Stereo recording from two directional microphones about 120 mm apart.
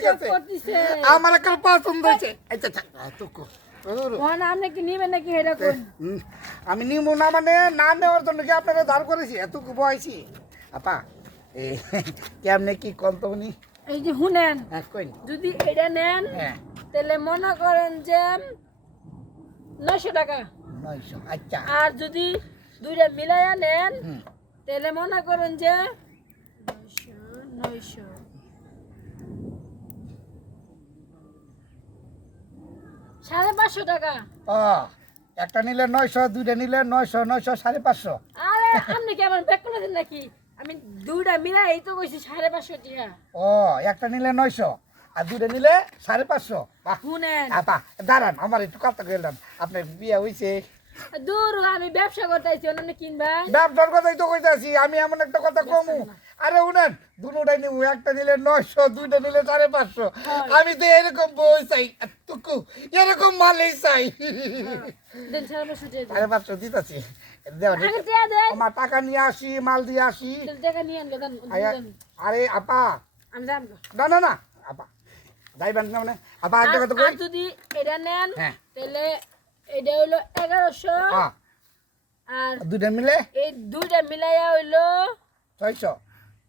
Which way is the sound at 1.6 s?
15° left (ahead or behind).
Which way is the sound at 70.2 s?
35° left (ahead or behind).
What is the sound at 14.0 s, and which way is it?
Speech, 15° left (ahead or behind).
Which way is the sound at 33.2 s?
35° left (ahead or behind).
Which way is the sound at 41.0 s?
20° left (ahead or behind).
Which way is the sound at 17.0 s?
35° left (ahead or behind).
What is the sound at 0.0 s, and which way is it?
A woman's voice, 40° left (ahead or behind).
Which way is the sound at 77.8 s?
30° left (ahead or behind).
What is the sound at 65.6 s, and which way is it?
A woman's voice, 25° left (ahead or behind).